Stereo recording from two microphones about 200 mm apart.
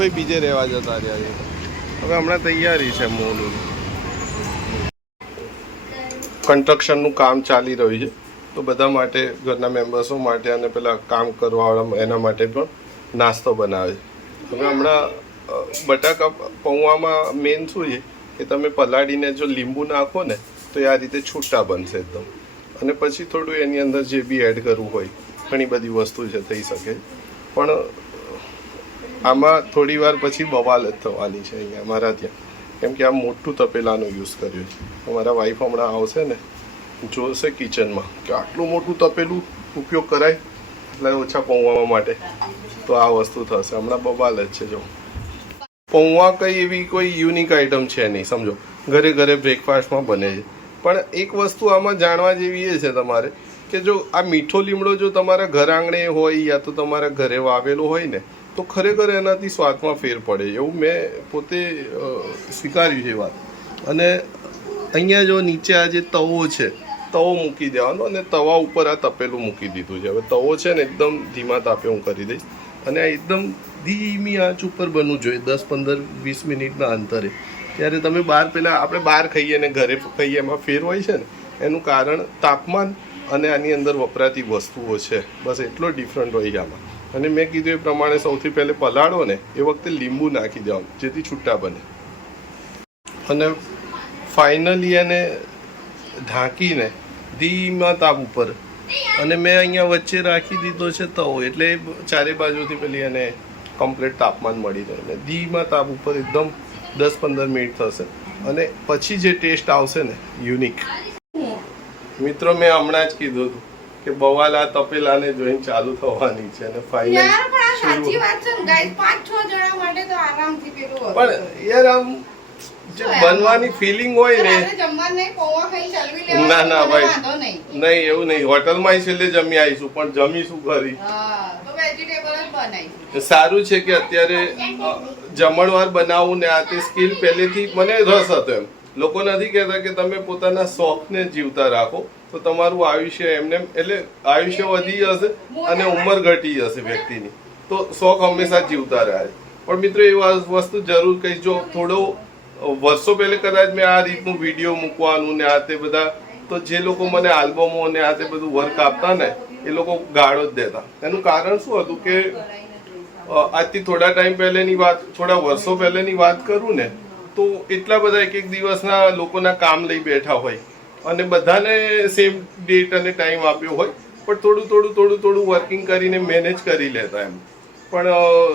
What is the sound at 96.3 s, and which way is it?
A man's voice, 5° right (ahead or behind).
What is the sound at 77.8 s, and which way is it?
A man's voice, 5° right (ahead or behind).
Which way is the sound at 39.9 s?
15° right (ahead or behind).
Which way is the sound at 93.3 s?
5° right (ahead or behind).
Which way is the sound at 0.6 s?
20° right (ahead or behind).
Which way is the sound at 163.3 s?
5° left (ahead or behind).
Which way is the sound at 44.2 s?
5° right (ahead or behind).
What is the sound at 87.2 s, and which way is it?
A man's voice, 5° right (ahead or behind).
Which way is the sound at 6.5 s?
5° right (ahead or behind).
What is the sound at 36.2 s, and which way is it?
A man's voice, 10° right (ahead or behind).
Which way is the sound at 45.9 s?
5° right (ahead or behind).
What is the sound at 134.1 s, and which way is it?
A man's voice, 5° left (ahead or behind).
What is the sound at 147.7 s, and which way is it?
A man's voice, 5° left (ahead or behind).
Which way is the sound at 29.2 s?
10° right (ahead or behind).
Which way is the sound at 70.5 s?
5° right (ahead or behind).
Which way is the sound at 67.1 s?
10° right (ahead or behind).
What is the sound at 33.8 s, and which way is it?
Speech, 5° right (ahead or behind).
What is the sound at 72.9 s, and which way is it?
A man's voice, 10° right (ahead or behind).